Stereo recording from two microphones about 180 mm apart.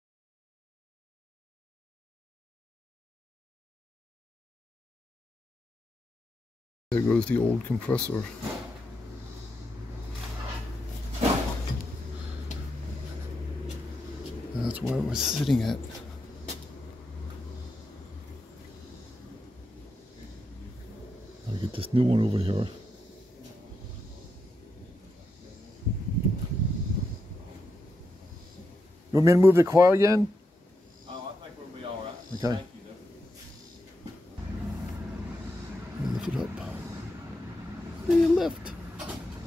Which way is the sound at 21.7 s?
30° right (ahead or behind).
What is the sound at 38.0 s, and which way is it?
Speech, centre (ahead or behind).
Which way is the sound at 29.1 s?
15° right (ahead or behind).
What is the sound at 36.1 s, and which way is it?
Vehicle, 5° right (ahead or behind).